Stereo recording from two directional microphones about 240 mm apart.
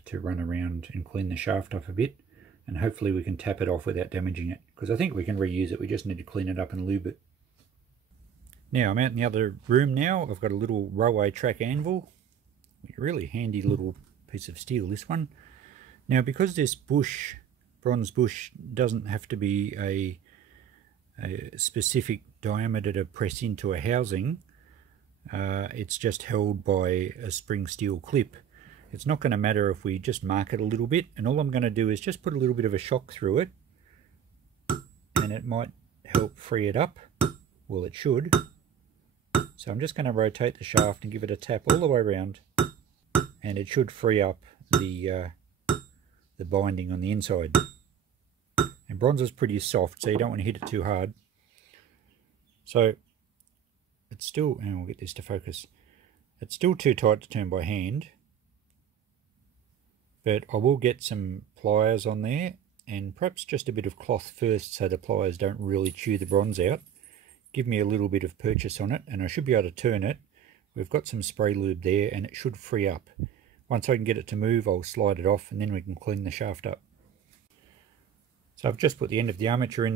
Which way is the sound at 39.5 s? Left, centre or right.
Right.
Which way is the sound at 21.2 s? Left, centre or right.
Right.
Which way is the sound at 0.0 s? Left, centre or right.
Centre.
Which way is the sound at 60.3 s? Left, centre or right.
Right.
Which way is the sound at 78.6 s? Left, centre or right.
Centre.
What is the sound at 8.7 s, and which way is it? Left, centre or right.
Speech, right.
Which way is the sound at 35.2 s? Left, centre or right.
Right.